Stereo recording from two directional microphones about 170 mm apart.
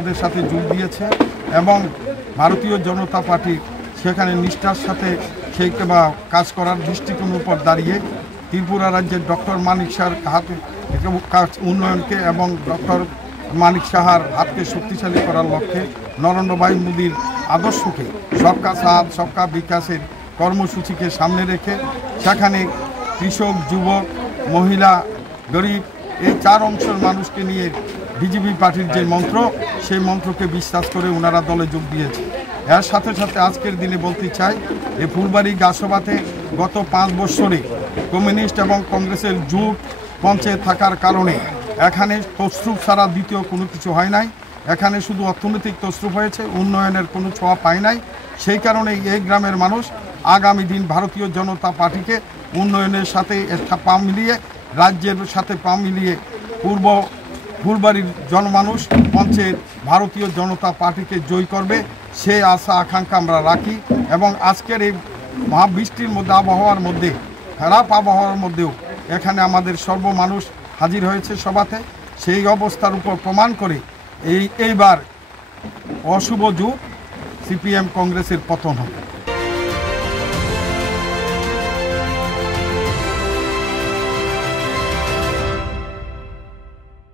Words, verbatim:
আমাদের সাথে যোগ দিয়েছে এবং ভারতীয় জনতা পার্টি সেখানে নিষ্ঠার সাথে সেই কাজ করার দৃষ্টিকোণের উপর দাঁড়িয়ে ত্রিপুরা রাজ্যের ডক্টর মানিক সাহার হাতে কাজ উন্নয়নকে এবং ডক্টর মানিক সাহার হাতকে শক্তিশালী করার লক্ষ্যে নরেন্দ্র ভাই মোদীর আদর্শকে সবকা সাথ সবকা বিকাশের কর্মসূচিকে সামনে রেখে সেখানে কৃষক, যুবক, মহিলা, গরিব এই চার অংশের মানুষকে নিয়ে বিজেপি পার্টির যে মন্ত্র সেই মন্ত্রকে বিশ্বাস করে ওনারা দলে যোগ দিয়েছে। এর সাথে সাথে আজকের দিনে বলতে চাই এই ফুলবাড়ি গাছসভাতে গত পাঁচ বছরে কমিউনিস্ট এবং কংগ্রেসের জোট পঞ্চে থাকার কারণে এখানে তসরুপ ছাড়া দ্বিতীয় কোনো কিছু হয় নাই। এখানে শুধু অর্থনৈতিক তসরুপ হয়েছে, উন্নয়নের কোনো ছোঁয়া পায় নাই। সেই কারণে এই গ্রামের মানুষ আগামী দিন ভারতীয় জনতা পার্টিকে উন্নয়নের সাথে পা মিলিয়ে রাজ্যের সাথে পা মিলিয়ে পূর্ব ফুলবাড়ির জনমানুষ পঞ্চের ভারতীয় জনতা পার্টিকে জয় করবে সে আশা আকাঙ্ক্ষা আমরা রাখি। এবং আজকের এই মহাবৃষ্টির মধ্যে আবহাওয়ার মধ্যে খারাপ আবহাওয়ার মধ্যেও এখানে আমাদের সর্বমানুষ হাজির হয়েছে সভাতে। সেই অবস্থার উপর প্রমাণ করে এই এইবার অশুভ জোট সিপিএম কংগ্রেসের পতন হবে।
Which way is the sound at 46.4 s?
15° left (ahead or behind).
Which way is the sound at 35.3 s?
15° left (ahead or behind).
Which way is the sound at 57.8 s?
15° left (ahead or behind).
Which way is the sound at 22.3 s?
15° left (ahead or behind).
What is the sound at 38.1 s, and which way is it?
Speech, 15° left (ahead or behind).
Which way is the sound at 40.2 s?
10° left (ahead or behind).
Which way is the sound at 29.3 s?
10° left (ahead or behind).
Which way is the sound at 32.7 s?
15° left (ahead or behind).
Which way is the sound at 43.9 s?
15° left (ahead or behind).